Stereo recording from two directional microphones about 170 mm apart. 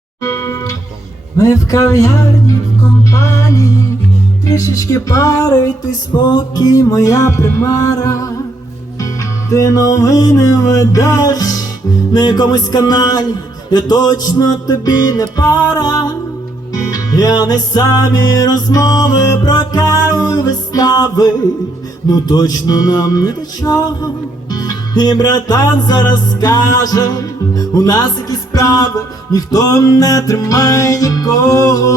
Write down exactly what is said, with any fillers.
Ми в кав'ярні в компанії, трішечки пари, й той спокій, моя примара. Ти новини ведеш на якомусь каналі, я точно тобі не пара. Я не самі розмови про каву й вистави, ну точно нам не до чого. І братан зараз скаже, у нас якісь справи, ніхто не тримає нікого.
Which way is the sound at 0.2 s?
15° left (ahead or behind).